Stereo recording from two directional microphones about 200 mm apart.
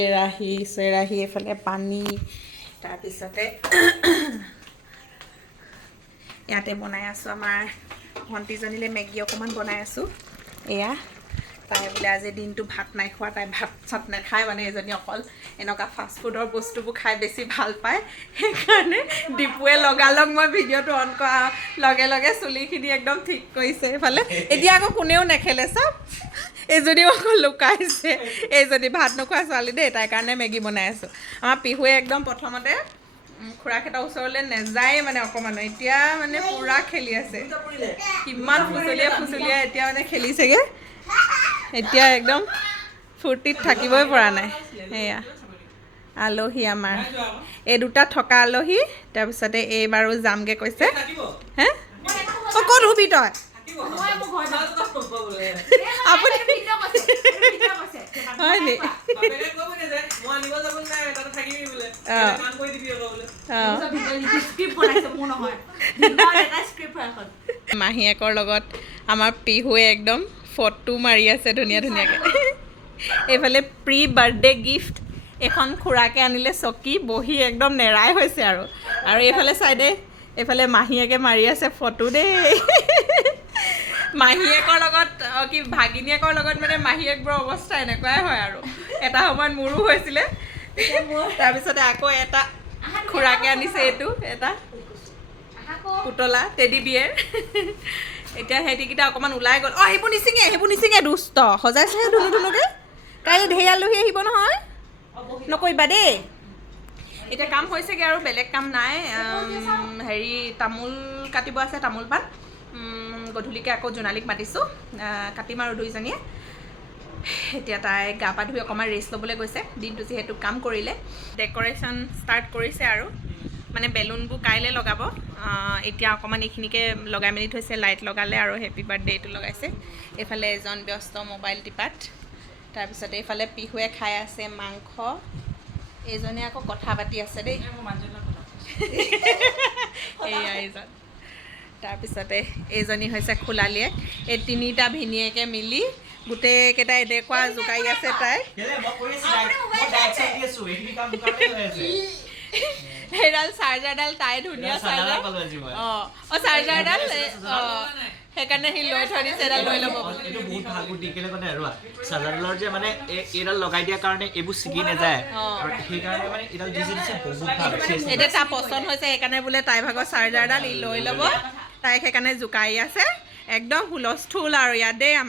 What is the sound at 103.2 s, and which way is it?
A woman's voice, 10° left (ahead or behind).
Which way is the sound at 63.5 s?
15° right (ahead or behind).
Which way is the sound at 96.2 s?
20° right (ahead or behind).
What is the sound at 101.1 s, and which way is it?
A woman's voice, 20° left (ahead or behind).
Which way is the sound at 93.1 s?
Centre (ahead or behind).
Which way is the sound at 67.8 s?
5° left (ahead or behind).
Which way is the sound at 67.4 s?
15° right (ahead or behind).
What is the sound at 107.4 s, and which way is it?
A woman's voice, 10° right (ahead or behind).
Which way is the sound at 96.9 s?
Centre (ahead or behind).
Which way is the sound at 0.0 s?
25° left (ahead or behind).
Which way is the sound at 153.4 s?
Centre (ahead or behind).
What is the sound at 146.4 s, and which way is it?
A woman's voice, 15° left (ahead or behind).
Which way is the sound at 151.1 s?
5° left (ahead or behind).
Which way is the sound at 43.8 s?
Centre (ahead or behind).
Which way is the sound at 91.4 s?
25° right (ahead or behind).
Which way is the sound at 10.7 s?
10° right (ahead or behind).